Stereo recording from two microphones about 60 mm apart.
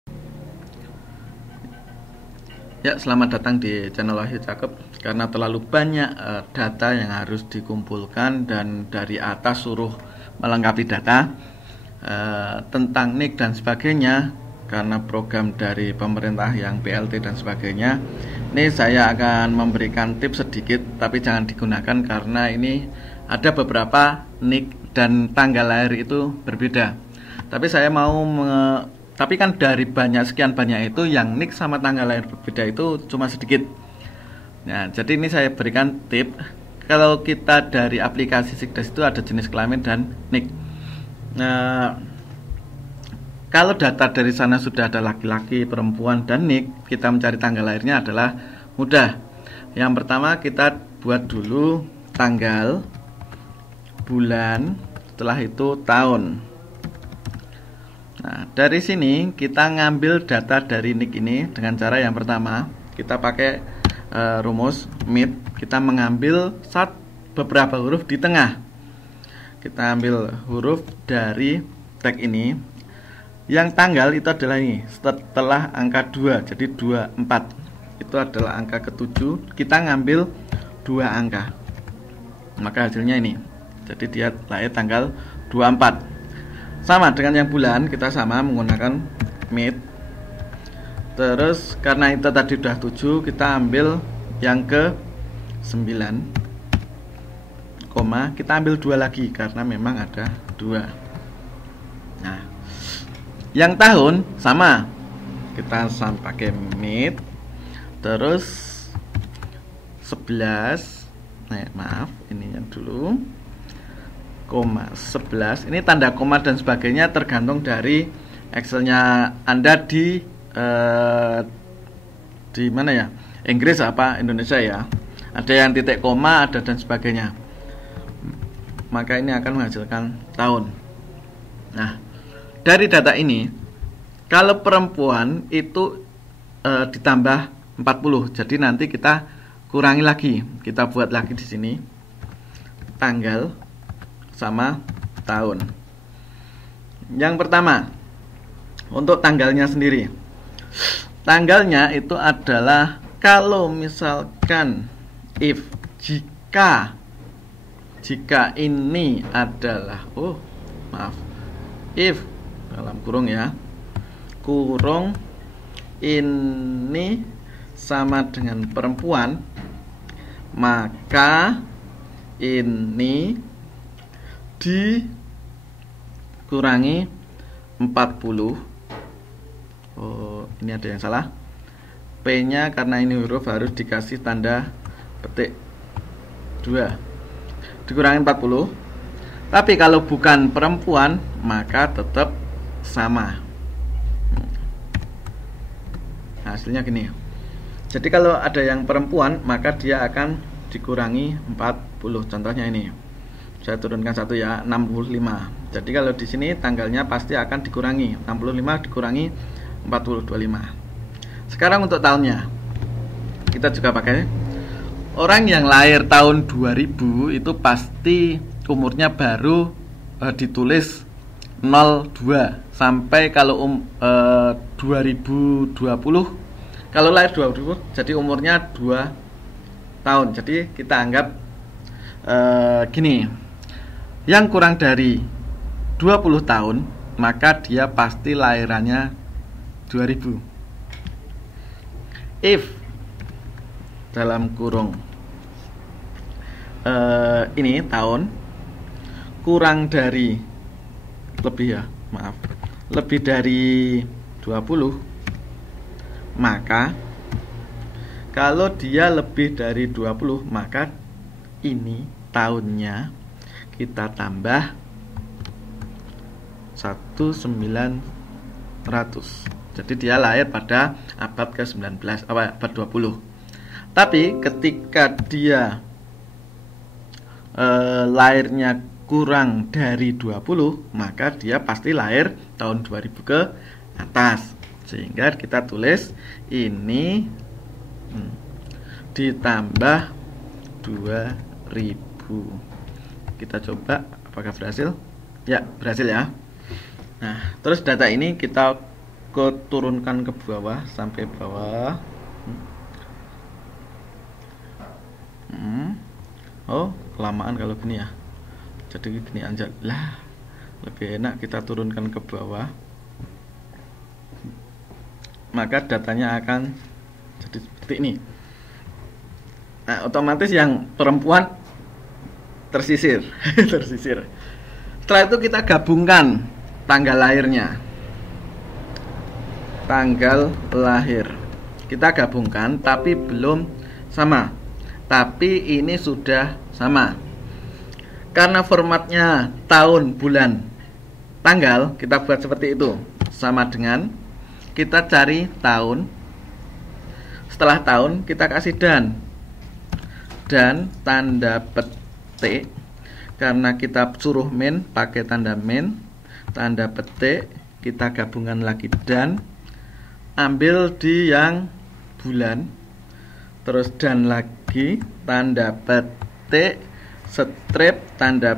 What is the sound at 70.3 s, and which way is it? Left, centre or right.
Speech, centre.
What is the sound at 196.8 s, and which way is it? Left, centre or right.
A man's voice, centre.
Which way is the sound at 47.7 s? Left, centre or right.
Centre.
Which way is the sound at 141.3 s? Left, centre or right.
Centre.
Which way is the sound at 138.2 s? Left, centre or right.
Centre.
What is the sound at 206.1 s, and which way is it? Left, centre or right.
Speech, right.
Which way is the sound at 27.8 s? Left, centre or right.
Centre.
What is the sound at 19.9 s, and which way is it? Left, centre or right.
A man's voice, centre.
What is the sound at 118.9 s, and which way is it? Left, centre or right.
A man's voice, centre.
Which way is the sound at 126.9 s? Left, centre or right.
Centre.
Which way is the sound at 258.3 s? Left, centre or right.
Right.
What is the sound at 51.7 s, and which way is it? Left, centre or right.
Speech, centre.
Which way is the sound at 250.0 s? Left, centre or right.
Right.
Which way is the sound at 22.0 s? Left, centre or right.
Centre.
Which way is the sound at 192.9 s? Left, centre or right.
Centre.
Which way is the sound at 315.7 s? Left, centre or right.
Right.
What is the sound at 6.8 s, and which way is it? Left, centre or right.
Speech, right.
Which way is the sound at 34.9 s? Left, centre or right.
Centre.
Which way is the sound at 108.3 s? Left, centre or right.
Centre.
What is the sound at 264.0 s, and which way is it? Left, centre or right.
Speech, centre.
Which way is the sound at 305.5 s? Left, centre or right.
Centre.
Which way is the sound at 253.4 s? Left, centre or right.
Right.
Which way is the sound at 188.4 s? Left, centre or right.
Right.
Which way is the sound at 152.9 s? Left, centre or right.
Centre.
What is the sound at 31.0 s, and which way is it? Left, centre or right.
Speech, right.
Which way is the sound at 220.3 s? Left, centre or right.
Centre.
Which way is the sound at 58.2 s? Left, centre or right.
Centre.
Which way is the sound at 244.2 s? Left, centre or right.
Centre.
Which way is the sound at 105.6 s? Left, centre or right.
Right.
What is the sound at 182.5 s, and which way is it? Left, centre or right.
A man's voice, centre.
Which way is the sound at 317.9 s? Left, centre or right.
Centre.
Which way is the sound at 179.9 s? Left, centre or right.
Centre.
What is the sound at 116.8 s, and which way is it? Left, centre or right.
Speech, centre.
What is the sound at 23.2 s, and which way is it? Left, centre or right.
A man's voice, centre.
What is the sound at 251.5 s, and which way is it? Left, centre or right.
A man's voice, right.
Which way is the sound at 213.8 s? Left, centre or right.
Centre.